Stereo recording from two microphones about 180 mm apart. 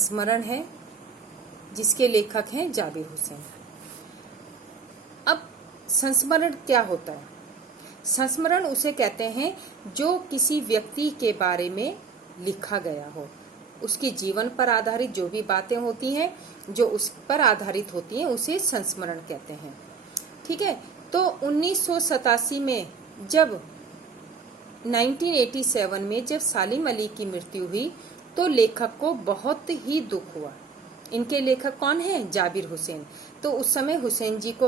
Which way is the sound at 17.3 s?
20° left (ahead or behind).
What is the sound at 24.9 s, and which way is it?
A woman's voice, 20° left (ahead or behind).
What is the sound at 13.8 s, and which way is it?
A woman's voice, 20° left (ahead or behind).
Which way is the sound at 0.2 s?
20° left (ahead or behind).